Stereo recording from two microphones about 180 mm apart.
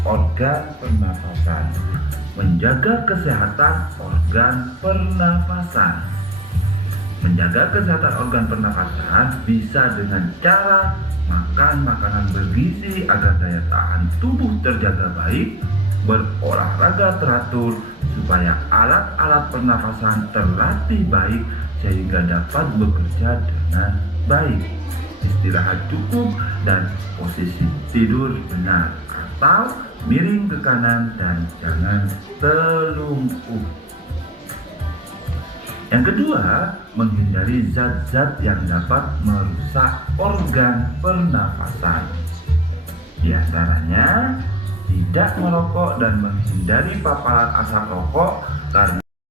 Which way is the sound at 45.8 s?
40° right (ahead or behind).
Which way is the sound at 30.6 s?
35° right (ahead or behind).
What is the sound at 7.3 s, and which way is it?
Speech, 40° right (ahead or behind).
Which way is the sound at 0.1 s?
40° right (ahead or behind).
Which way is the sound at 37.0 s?
35° right (ahead or behind).